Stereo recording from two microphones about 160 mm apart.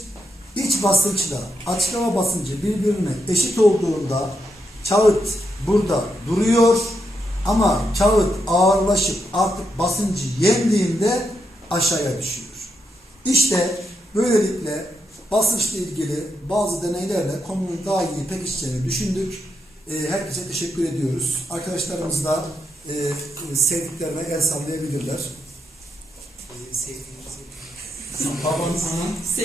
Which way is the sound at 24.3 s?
Centre (ahead or behind).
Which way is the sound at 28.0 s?
20° left (ahead or behind).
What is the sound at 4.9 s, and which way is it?
A man's voice, 20° left (ahead or behind).